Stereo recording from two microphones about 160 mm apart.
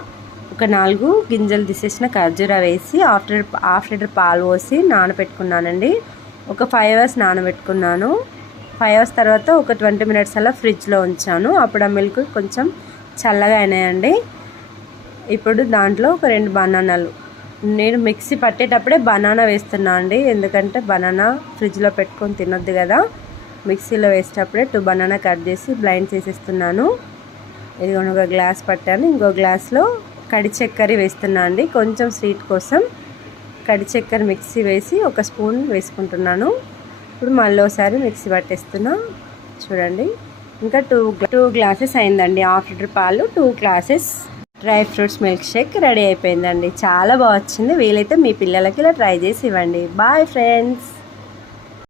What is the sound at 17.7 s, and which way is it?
Speech, 25° left (ahead or behind).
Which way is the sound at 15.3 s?
25° left (ahead or behind).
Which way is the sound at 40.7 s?
30° left (ahead or behind).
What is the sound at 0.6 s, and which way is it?
A woman's voice, 25° left (ahead or behind).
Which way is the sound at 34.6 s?
25° left (ahead or behind).